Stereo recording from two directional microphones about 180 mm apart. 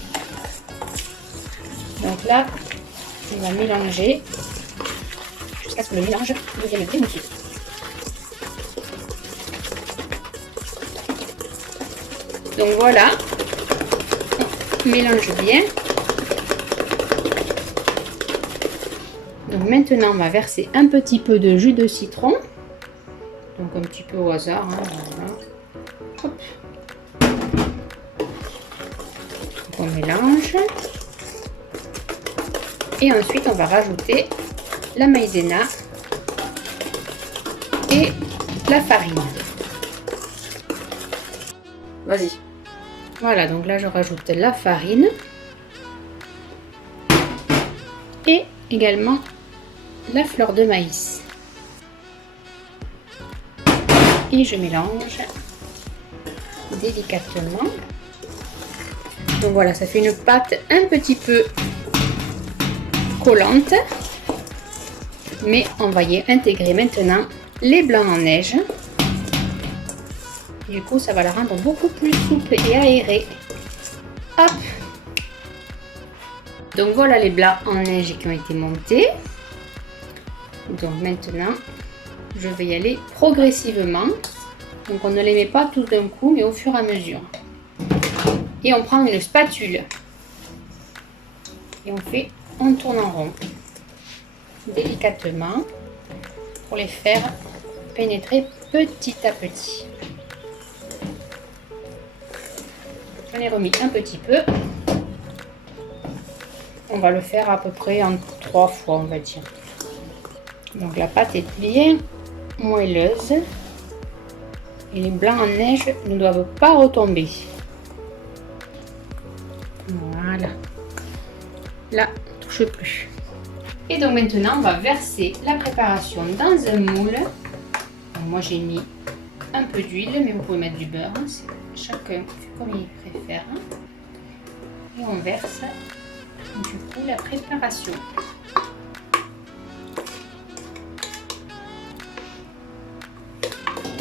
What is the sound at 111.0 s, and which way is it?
Speech, 45° right (ahead or behind).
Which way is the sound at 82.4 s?
50° right (ahead or behind).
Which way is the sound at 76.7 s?
55° right (ahead or behind).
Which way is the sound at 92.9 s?
40° right (ahead or behind).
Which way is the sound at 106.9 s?
45° right (ahead or behind).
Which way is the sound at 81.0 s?
50° right (ahead or behind).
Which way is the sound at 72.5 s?
45° right (ahead or behind).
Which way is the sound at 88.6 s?
45° right (ahead or behind).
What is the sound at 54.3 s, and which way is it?
Speech, 35° right (ahead or behind).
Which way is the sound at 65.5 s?
50° right (ahead or behind).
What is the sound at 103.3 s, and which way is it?
Speech, centre (ahead or behind).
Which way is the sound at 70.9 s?
50° right (ahead or behind).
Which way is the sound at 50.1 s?
50° right (ahead or behind).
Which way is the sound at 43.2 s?
55° right (ahead or behind).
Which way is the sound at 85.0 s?
45° right (ahead or behind).